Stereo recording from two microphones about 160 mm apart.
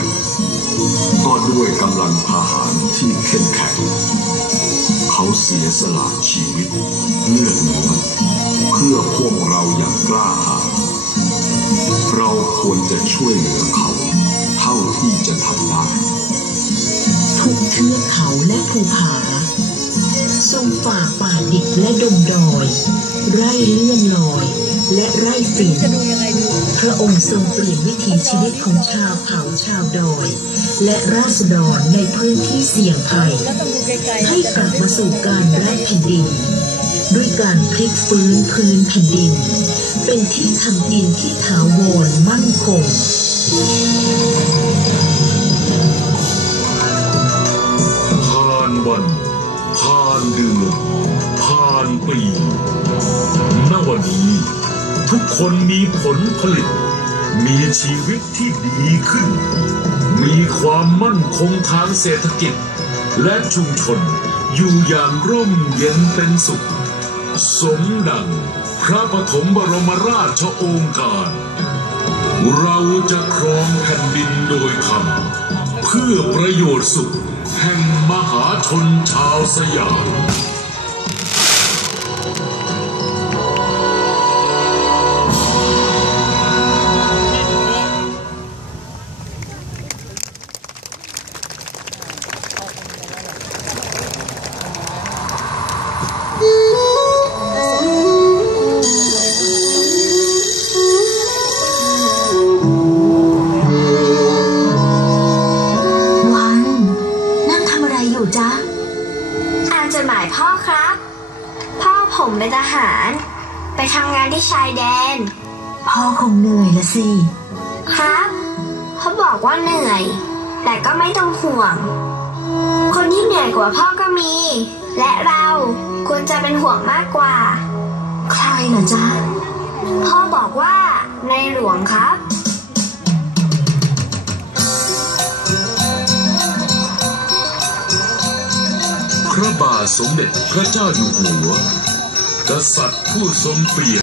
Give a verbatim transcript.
ก็ด้วยกำลังทหารที่เข้มแข็งเขาเสียสละชีวิตเลือดเนื้อเพื่อพวกเราอย่างกล้าหาญเราควรจะช่วยเหลือเขาเท่าที่จะทำได้ทุกเทือกเขาและภูผาทรงฝ่าป่าดิบและดงดอยไร่เลื่อนลอยและไร่ฝิ่นพระองค์ทรงเปลี่ยนวิถีชีวิตของชาวเขาชาวดอยและราษฎรในพื้นที่เสี่ยงภัยให้กลับมาสู่การรักแผ่นดินด้วยการพลิกฟื้นพื้นแผ่นดินเป็นที่ทำกินที่ถาวรมั่นคงผ่านวันผ่านเดือนผ่านปีณวันนี้ทุกคนมีผลผลิตมีชีวิตที่ดีขึ้นมีความมั่นคงทางเศรษฐกิจและชุมชนอยู่อย่างร่มเย็นเป็นสุขสมดังพระปฐมบรมราชโองการเราจะครองแผ่นดินโดยธรรมเพื่อประโยชน์สุขแห่งมหาชนชาวสยามเป็นทหารไปทำงานที่ชายแดนพ่อคงเหนื่อยละสิครับเขาบอกว่าเหนื่อยแต่ก็ไม่ต้องห่วงคนที่เหนื่อยกว่าพ่อก็มีและเราควรจะเป็นห่วงมากกว่าใครเหรอจ๊ะพ่อบอกว่าในหลวงครับพระบาทสมเด็จพระเจ้าอยู่หัวกษัตริย์ผู้ทรงเปรียบ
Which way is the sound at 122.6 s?
15° left (ahead or behind).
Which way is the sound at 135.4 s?
15° left (ahead or behind).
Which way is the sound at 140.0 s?
45° left (ahead or behind).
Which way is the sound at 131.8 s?
20° left (ahead or behind).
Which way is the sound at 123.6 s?
15° left (ahead or behind).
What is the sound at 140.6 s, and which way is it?
Speech, 30° left (ahead or behind).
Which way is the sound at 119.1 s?
20° left (ahead or behind).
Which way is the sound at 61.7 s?
45° left (ahead or behind).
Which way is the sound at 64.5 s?
45° left (ahead or behind).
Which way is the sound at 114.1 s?
15° left (ahead or behind).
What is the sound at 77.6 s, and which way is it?
Speech, 35° left (ahead or behind).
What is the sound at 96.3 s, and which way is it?
Music, 25° left (ahead or behind).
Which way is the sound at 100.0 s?
25° left (ahead or behind).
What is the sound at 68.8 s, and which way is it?
Music, 35° left (ahead or behind).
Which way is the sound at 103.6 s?
25° left (ahead or behind).